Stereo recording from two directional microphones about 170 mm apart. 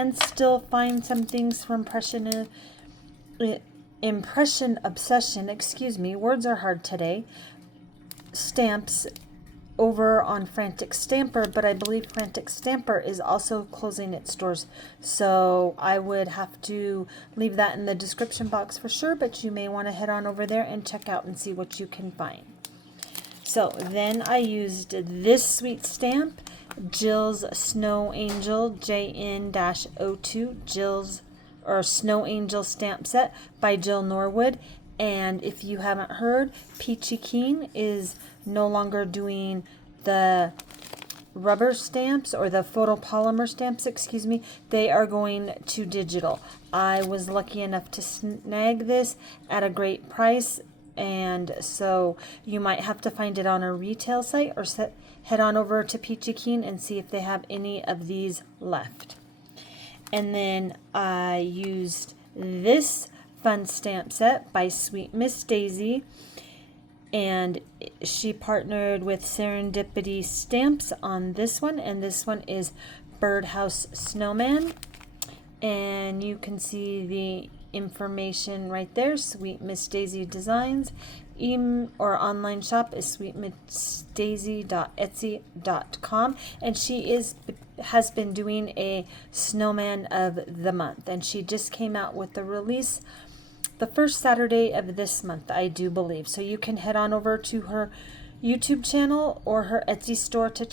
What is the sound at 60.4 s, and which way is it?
Speech, 35° right (ahead or behind).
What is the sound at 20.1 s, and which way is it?
A woman's voice, 25° right (ahead or behind).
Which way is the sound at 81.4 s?
30° right (ahead or behind).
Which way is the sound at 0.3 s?
30° right (ahead or behind).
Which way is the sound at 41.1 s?
25° right (ahead or behind).